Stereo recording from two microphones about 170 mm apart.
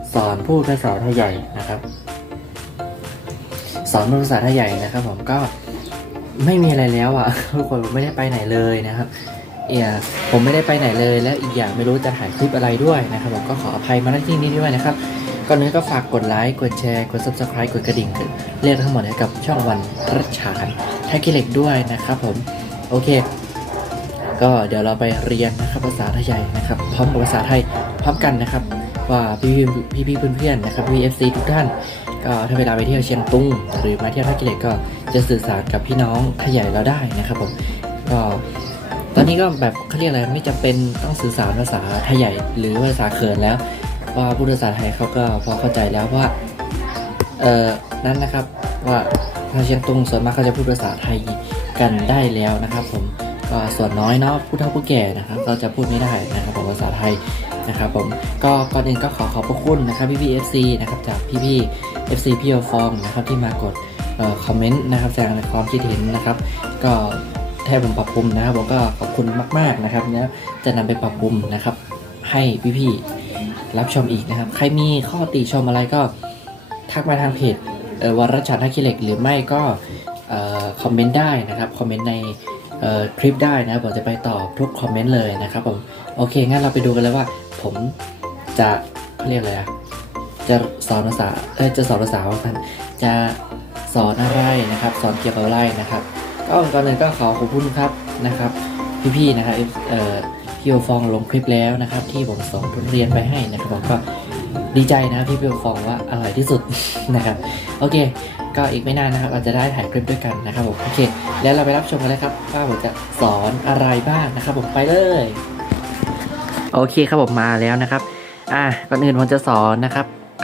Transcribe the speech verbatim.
สอนพูดภาษาไทยใหญ่นะครับสอนพูดภาษาไทยใหญ่นะครับผมก็ไม่มีอะไรแล้วอ่ะทุกคนไม่ได้ไปไหนเลยนะครับเอี่ยผมไม่ได้ไปไหนเลยแล้วอีกอย่างไม่รู้จะถ่ายคลิปอะไรด้วยนะครับผมก็ขออภัยมาณที่นี้ด้วยนะครับก่อนอื่นก็ฝากกดไลค์กดแชร์กด ซับสไครบ์ กดกระดิ่งเรียกทั้งหมดให้กับช่องวันรัชฉานไทยกิเล็กด้วยนะครับผมโอเคก็เดี๋ยวเราไปเรียนนะครับภาษาไทยใหญ่นะครับพร้อมกับภาษาไทยพร้อมกันนะครับว่าพี่พี่พี่เพื่อนๆนะครับพี่ เอฟ ซี ทุกท่านก็ถ้าเวลาไปเที่ยวเชียงตุงหรือมาเที่ยวไทยกิเล็กก็จะสื่อสารกับพี่น้องไทยใหญ่เราได้นะครับผมก็ตอนนี้ก็แบบเขาเรียกอะไรไม่จำเป็นต้องสื่อสารภาษาไทยใหญ่หรือภาษาเขินแล้วว่าพูดภาษาไทยเขาก็พอเข้าใจแล้วว่าเอ่อนั้นนะครับว่าชาวเชียงตุงส่วนมากเขาจะพูดภาษาไทยกันได้แล้วนะครับผมก็ส่วนน้อยเนาะผู้เฒ่าผู้แก่นะครับก็จะพูดไม่ได้นะครับผมภาษาไทยนะครับผมก็ก่อนอื่นก็ขอขอบพระคุณนะครับพี่พี่ เอฟ ซี นะครับจากพี่พี่ เอฟ ซี พี่โอฟองนะครับที่มากดเอ่อคอมเมนต์นะครับแสดงความคิดเห็นนะครับก็แทบผมปรับปรุงนะครับผมก็ขอบคุณมากๆนะครับแล้วจะนำไปปรับปรุงนะครับให้พี่พี่รับชมอีกนะครับใครมีข้อติชมอะไรก็ทักมาทางเพจเอ่อวรชัดไทยกิเล็กหรือไม่ก็เอ่อคอมเมนต์ได้นะครับคอมเมนต์ในเอ่อคลิปได้นะครับผมจะไปตอบทุกคอมเมนต์เลยนะครับผมโอเคงั้นเราไปดูกันเลยว่าผมจะเขาเรียกอะไรอะจะสอนภาษาเอ้ยจะสอนภาษาว่าท่านจะสอนอะไรนะครับสอนเกี่ยวกับอะไรนะครับก็ก่อนอื่นก็ขอขอบคุณครับนะครับพี่ๆนะครับเอ่อพี่โอฟองลงคลิปแล้วนะครับที่ผมส่งทุเรียนไปให้นะครับผมก็ดีใจนะพี่พี่โอฟองว่าอร่อยที่สุดนะครับโอเคก็อีกไม่นานนะครับเราจะได้ถ่ายคลิปด้วยกันนะครับผมโอเคแล้วเราไปรับชมกันเลยครับว่าผมจะสอนอะไรบ้างนะครับผมไปเลยโอเคครับผมมาแล้วนะครับอ่ะก่อนอื่นผมจะสอนนะครับ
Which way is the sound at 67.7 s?
30° left (ahead or behind).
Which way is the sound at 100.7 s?
35° left (ahead or behind).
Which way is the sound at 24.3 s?
30° left (ahead or behind).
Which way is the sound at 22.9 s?
20° left (ahead or behind).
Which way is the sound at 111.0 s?
35° left (ahead or behind).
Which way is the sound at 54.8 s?
35° left (ahead or behind).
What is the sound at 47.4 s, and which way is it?
Speech, 35° left (ahead or behind).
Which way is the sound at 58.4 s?
35° left (ahead or behind).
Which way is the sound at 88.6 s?
35° left (ahead or behind).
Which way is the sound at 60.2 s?
35° left (ahead or behind).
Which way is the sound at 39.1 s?
30° left (ahead or behind).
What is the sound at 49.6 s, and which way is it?
Speech, 30° left (ahead or behind).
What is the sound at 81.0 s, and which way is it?
Speech, 30° left (ahead or behind).